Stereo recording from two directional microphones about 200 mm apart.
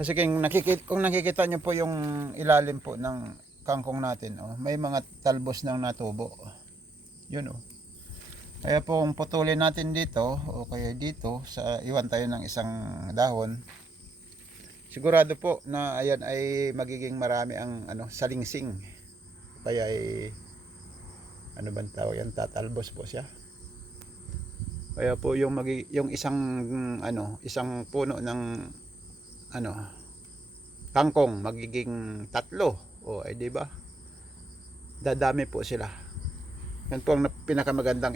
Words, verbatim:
Kasi kung nakikita, kung nakikita nyo po yung ilalim po ng kangkong natin, oh, may mga talbos ng natubo. Yun oh. Kaya po kung putulin natin dito o kaya dito, sa iwan tayo ng isang dahon, sigurado po na ayan ay magiging marami ang ano, salingsing. Kaya ay ano bang tawag yan, tatalbos po siya. Kaya po yung magi, yung isang ano, isang puno ng ano, kangkong magiging tatlo, o ay di ba? Dadami po sila. Yan po ang pinakamagandang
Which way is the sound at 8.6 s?
20° right (ahead or behind).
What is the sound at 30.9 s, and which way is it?
Speech, centre (ahead or behind).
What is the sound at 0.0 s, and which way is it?
Speech, 10° right (ahead or behind).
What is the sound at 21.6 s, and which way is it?
Speech, 20° right (ahead or behind).